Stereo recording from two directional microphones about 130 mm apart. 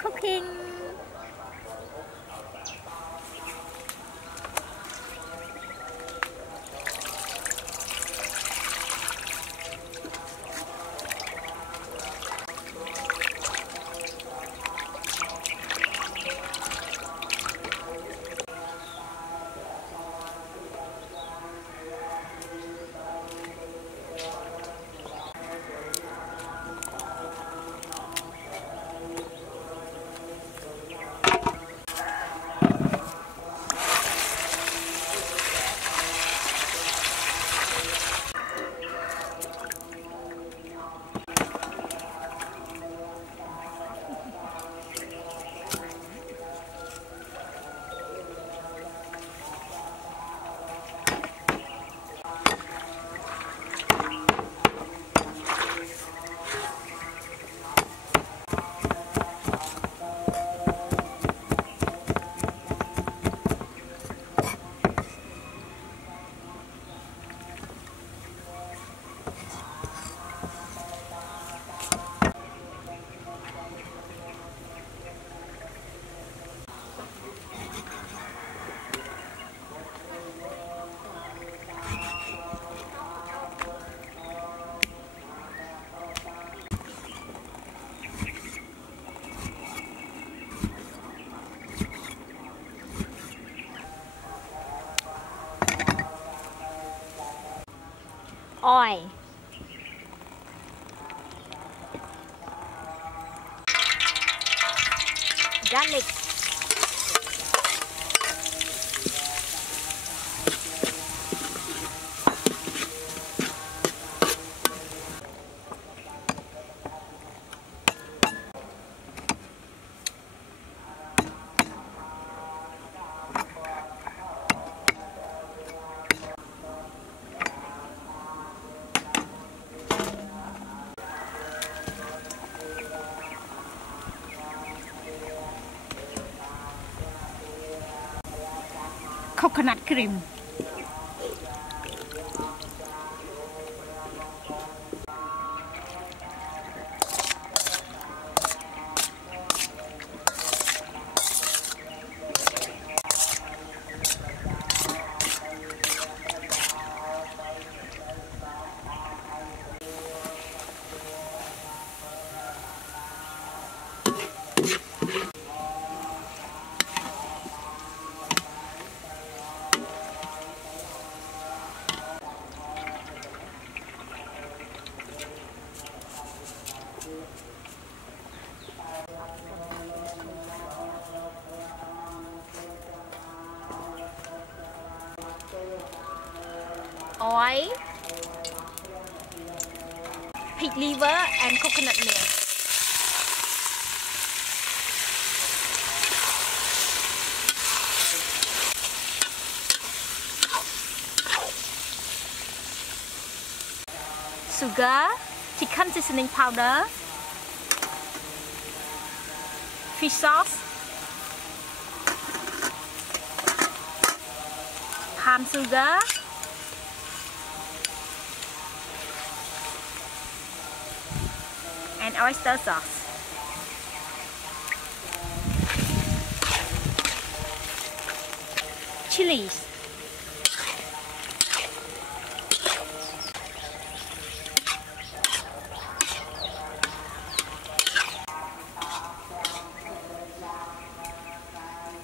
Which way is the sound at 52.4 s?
10° left (ahead or behind).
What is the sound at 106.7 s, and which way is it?
Stir, centre (ahead or behind).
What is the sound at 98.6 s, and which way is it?
A woman's voice, 10° right (ahead or behind).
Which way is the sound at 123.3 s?
5° left (ahead or behind).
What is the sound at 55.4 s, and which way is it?
Dishes, 15° right (ahead or behind).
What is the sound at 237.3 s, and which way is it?
Stir, centre (ahead or behind).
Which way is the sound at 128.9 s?
15° left (ahead or behind).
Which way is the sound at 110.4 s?
Centre (ahead or behind).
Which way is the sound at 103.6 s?
Centre (ahead or behind).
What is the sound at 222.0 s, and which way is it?
Speech, 5° right (ahead or behind).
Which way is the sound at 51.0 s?
Centre (ahead or behind).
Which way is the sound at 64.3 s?
Centre (ahead or behind).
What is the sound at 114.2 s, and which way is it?
Stir, centre (ahead or behind).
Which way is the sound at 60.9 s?
10° left (ahead or behind).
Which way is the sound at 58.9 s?
10° left (ahead or behind).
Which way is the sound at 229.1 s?
10° right (ahead or behind).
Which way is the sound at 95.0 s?
Centre (ahead or behind).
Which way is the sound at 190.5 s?
5° right (ahead or behind).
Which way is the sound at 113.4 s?
Centre (ahead or behind).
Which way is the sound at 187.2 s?
10° right (ahead or behind).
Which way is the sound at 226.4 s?
Centre (ahead or behind).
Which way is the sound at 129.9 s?
10° left (ahead or behind).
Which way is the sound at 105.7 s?
10° right (ahead or behind).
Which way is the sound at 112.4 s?
Centre (ahead or behind).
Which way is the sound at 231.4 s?
10° right (ahead or behind).